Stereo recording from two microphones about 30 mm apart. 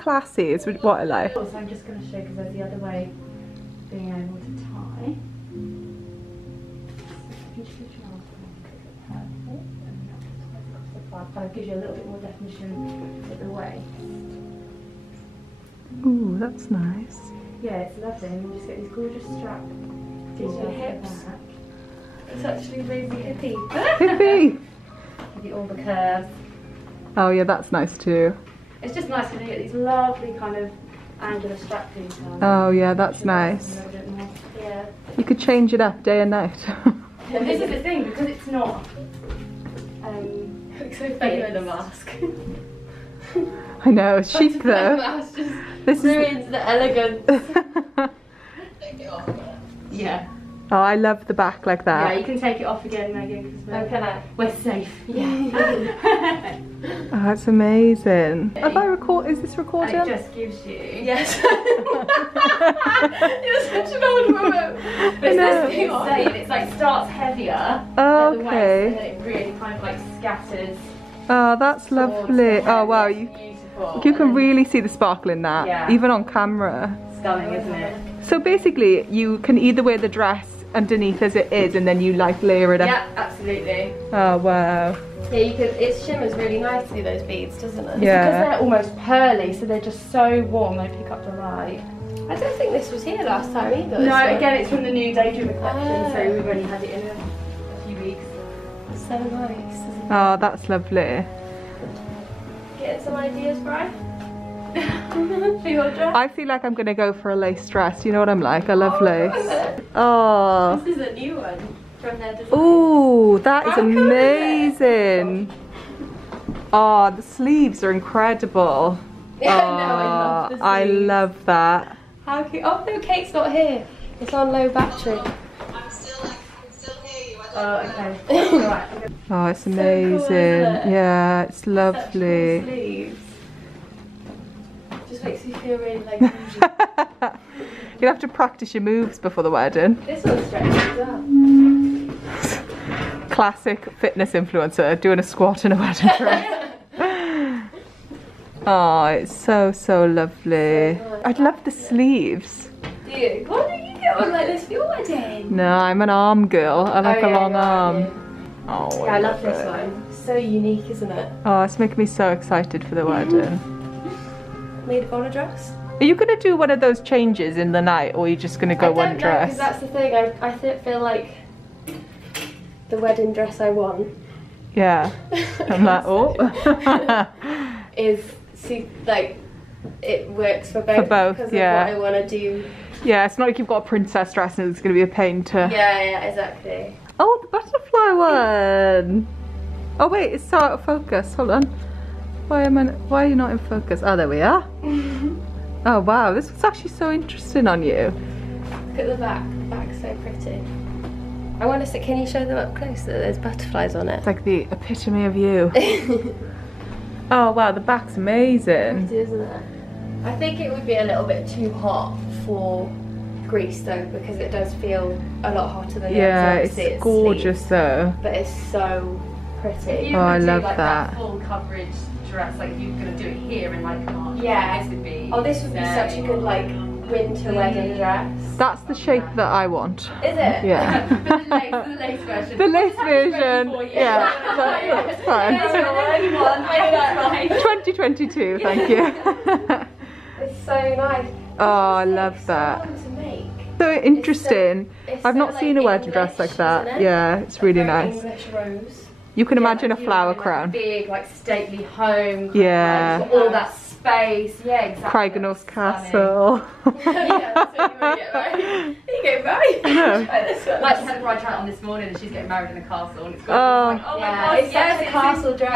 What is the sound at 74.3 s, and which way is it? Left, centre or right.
A woman's voice, right.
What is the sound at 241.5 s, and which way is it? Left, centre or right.
Speech, right.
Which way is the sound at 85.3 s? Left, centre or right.
Centre.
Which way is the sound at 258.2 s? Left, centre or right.
Centre.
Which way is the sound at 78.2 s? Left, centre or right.
Right.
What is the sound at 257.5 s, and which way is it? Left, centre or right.
A woman's voice, centre.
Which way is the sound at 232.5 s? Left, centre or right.
Right.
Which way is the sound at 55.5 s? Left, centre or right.
Centre.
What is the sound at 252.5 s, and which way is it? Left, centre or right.
A woman's voice, right.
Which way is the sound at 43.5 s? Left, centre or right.
Right.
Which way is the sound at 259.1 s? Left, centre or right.
Centre.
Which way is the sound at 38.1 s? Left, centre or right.
Centre.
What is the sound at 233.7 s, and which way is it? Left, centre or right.
A woman's voice, centre.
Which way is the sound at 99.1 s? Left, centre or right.
Centre.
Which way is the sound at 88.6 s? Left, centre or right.
Centre.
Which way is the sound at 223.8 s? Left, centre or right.
Centre.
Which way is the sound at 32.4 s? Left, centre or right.
Right.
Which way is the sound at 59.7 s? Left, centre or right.
Centre.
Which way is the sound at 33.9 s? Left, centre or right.
Centre.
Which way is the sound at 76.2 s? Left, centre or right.
Right.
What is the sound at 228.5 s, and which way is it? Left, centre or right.
Speech, right.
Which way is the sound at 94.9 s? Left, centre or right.
Centre.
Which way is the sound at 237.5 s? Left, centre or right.
Right.